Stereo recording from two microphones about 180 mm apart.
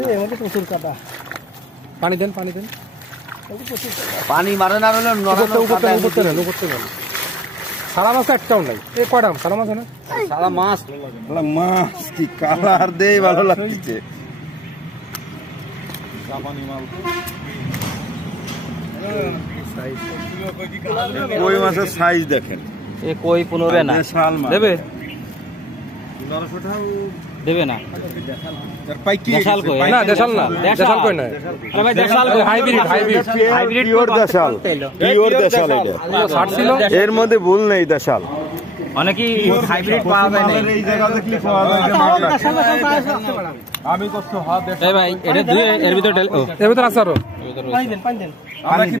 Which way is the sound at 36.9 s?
10° left (ahead or behind).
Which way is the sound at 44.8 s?
30° left (ahead or behind).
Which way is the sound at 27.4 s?
35° left (ahead or behind).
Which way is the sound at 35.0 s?
35° left (ahead or behind).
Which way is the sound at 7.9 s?
20° right (ahead or behind).